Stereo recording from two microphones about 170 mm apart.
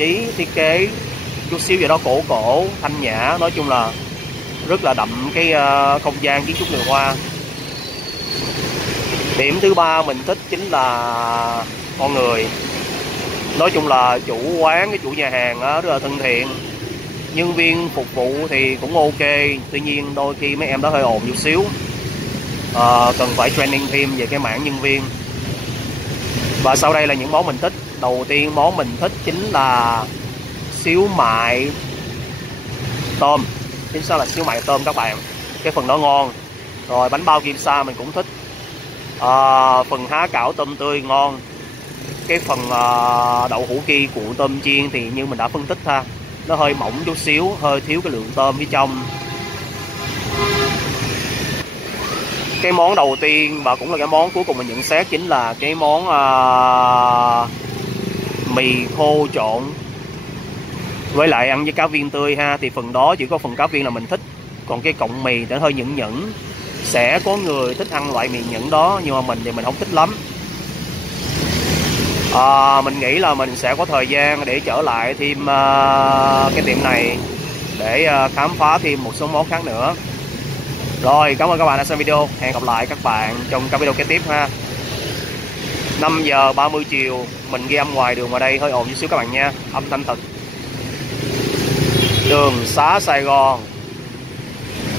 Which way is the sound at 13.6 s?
5° left (ahead or behind).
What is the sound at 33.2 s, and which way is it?
Speech, 10° left (ahead or behind).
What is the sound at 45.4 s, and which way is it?
Speech, 5° left (ahead or behind).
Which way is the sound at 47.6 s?
10° left (ahead or behind).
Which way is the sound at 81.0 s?
5° left (ahead or behind).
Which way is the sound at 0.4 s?
5° left (ahead or behind).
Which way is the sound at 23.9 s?
5° left (ahead or behind).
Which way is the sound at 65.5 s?
10° left (ahead or behind).